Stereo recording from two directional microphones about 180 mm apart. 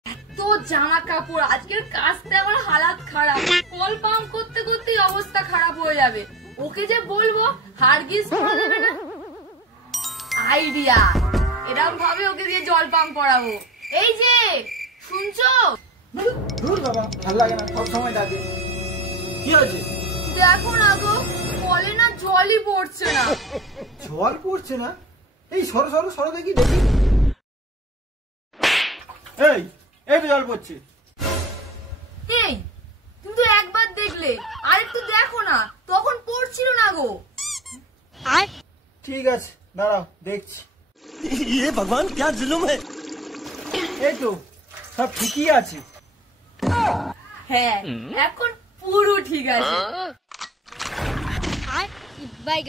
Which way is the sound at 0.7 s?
20° left (ahead or behind).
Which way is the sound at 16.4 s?
Centre (ahead or behind).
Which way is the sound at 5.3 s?
20° left (ahead or behind).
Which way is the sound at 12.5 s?
Centre (ahead or behind).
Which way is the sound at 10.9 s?
20° left (ahead or behind).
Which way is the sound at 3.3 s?
Centre (ahead or behind).